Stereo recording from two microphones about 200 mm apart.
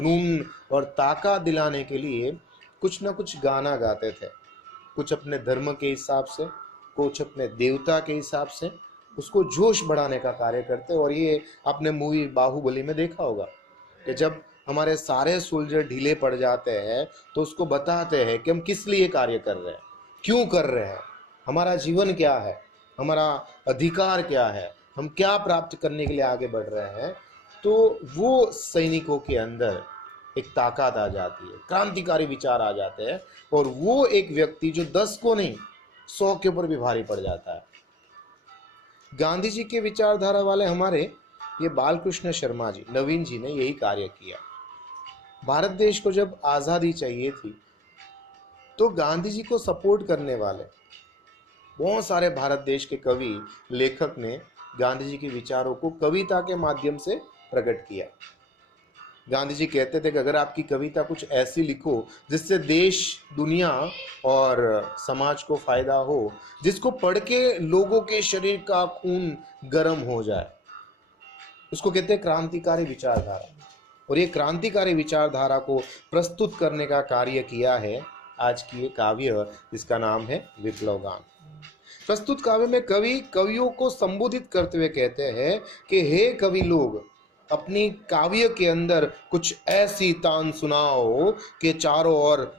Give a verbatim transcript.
नून और ताकत दिलाने के लिए कुछ ना कुछ गाना गाते थे, कुछ अपने धर्म के हिसाब से, कुछ अपने देवता के हिसाब से, उसको जोश बढ़ाने का कार्य करते। और ये आपने मूवी बाहुबली में देखा होगा कि जब हमारे सारे सोल्जर ढीले पड़ जाते हैं तो उसको बताते हैं कि हम किस लिए कार्य कर रहे हैं, क्यों कर रहे हैं, हमारा जीवन क्या है, हमारा अधिकार क्या है, हम क्या प्राप्त करने के लिए आगे बढ़ रहे हैं। तो वो सैनिकों के अंदर एक ताकत आ जाती है, क्रांतिकारी विचार आ जाते हैं, और वो एक व्यक्ति जो दस को नहीं सौ के ऊपर भी भारी पड़ जाता है। गांधी जी के विचारधारा वाले हमारे ये बालकृष्ण शर्मा जी, नवीन जी ने यही कार्य किया। भारत देश को जब आज़ादी चाहिए थी तो गांधी जी को सपोर्ट करने वाले बहुत सारे भारत देश के कवि लेखक ने गांधी जी के विचारों को कविता के माध्यम से प्रकट किया। गांधी जी कहते थे कि अगर आपकी कविता कुछ ऐसी लिखो जिससे देश, दुनिया और समाज को फायदा हो, जिसको पढ़ के लोगों के शरीर का खून गर्म हो जाए, उसको कहते हैं क्रांतिकारी विचारधारा। और ये क्रांतिकारी विचारधारा को प्रस्तुत करने का कार्य किया है आज की ये काव्य, जिसका नाम है विप्लव गान। प्रस्तुत काव्य में कवि कवियों को संबोधित करते हुए कहते हैं कि हे कवि लोग, अपनी काव्य के अंदर कुछ ऐसी तान सुनाओ कि चारों ओर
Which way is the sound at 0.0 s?
25° left (ahead or behind).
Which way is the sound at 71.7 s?
25° left (ahead or behind).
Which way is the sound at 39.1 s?
30° left (ahead or behind).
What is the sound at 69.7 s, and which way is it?
Speech, 25° left (ahead or behind).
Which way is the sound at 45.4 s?
25° left (ahead or behind).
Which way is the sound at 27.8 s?
25° left (ahead or behind).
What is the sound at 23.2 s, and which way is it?
Speech, 25° left (ahead or behind).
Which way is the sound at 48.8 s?
25° left (ahead or behind).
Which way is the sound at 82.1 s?
30° left (ahead or behind).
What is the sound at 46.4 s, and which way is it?
Speech, 25° left (ahead or behind).